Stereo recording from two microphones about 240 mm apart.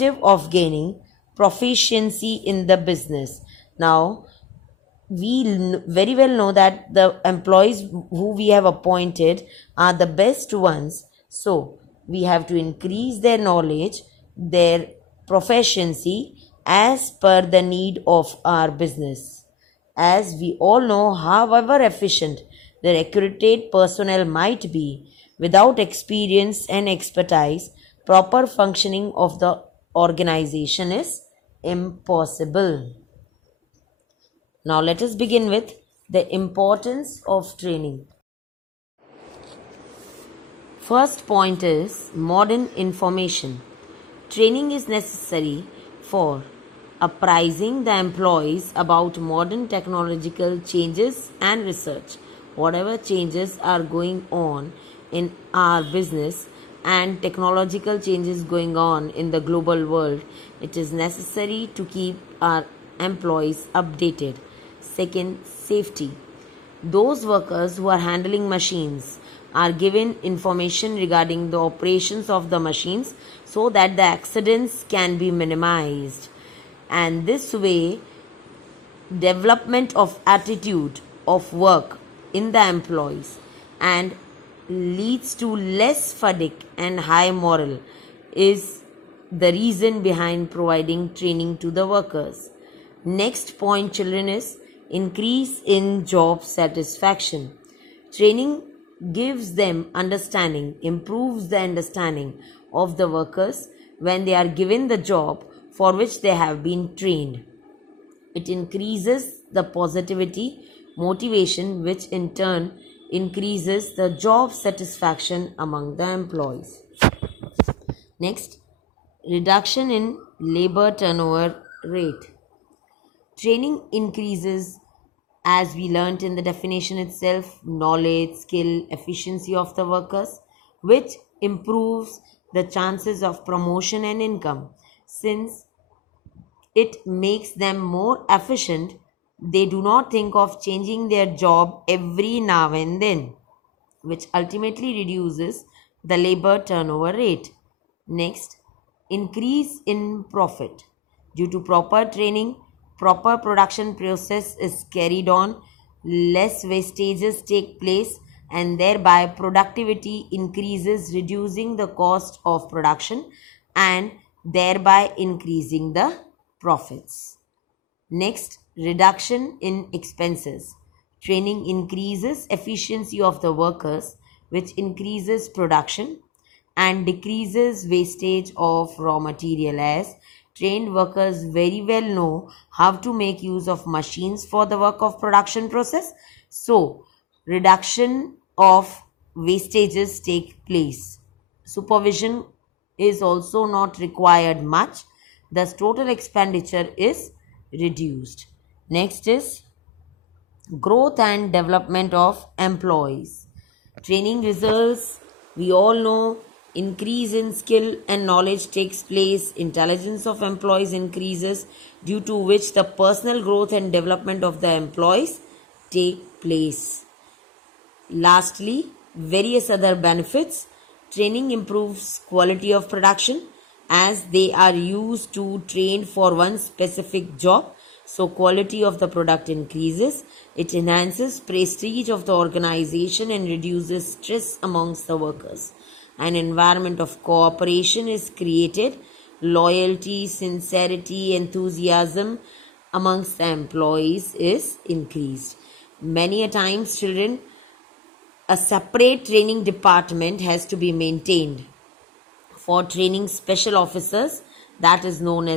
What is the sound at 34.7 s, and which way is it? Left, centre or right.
Speech, left.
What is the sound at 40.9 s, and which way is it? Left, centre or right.
A woman's voice, centre.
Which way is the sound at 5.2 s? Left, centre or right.
Left.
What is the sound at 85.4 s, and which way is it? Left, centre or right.
A woman's voice, centre.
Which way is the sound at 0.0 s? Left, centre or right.
Left.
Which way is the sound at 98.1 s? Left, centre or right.
Centre.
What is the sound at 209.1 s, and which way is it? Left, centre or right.
A woman's voice, left.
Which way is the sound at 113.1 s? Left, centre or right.
Centre.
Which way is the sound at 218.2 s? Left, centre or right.
Left.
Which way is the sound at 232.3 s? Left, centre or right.
Left.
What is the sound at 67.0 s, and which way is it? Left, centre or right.
Speech, centre.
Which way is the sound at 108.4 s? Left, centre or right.
Centre.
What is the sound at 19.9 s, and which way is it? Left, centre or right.
Speech, left.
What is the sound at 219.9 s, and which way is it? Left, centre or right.
A woman's voice, left.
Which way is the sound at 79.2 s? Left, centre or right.
Centre.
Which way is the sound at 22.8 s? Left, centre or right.
Left.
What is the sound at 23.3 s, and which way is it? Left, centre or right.
Speech, left.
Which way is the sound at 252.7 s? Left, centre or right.
Left.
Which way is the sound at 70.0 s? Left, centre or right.
Centre.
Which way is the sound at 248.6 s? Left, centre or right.
Left.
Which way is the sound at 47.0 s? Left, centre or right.
Centre.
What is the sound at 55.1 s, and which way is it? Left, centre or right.
A woman's voice, left.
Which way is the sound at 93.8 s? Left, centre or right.
Centre.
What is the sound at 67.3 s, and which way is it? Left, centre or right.
A woman's voice, centre.